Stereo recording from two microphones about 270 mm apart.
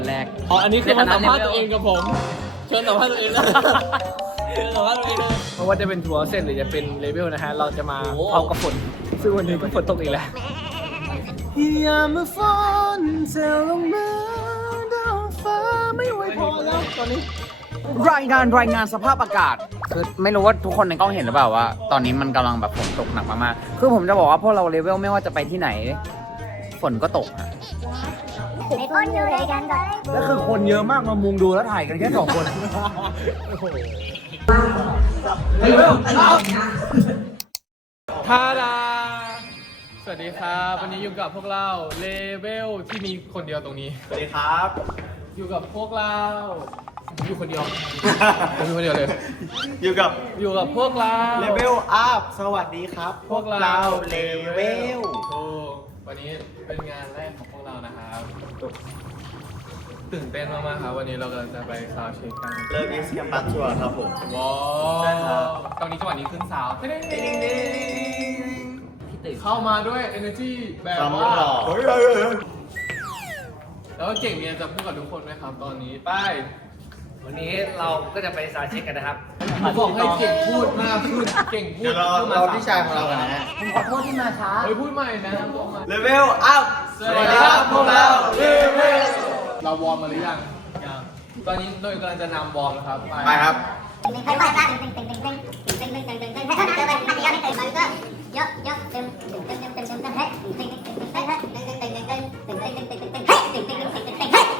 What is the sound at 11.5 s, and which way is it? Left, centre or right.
Speech, centre.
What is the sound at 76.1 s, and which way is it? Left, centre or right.
Speech, centre.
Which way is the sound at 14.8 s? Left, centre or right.
Centre.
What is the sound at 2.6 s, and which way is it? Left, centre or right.
A man's voice, centre.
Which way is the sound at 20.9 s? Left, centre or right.
Centre.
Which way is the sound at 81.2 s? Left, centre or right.
Centre.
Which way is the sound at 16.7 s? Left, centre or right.
Centre.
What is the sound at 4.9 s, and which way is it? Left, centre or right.
Speech, centre.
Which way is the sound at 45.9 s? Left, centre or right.
Centre.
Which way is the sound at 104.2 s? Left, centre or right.
Centre.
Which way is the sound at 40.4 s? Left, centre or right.
Centre.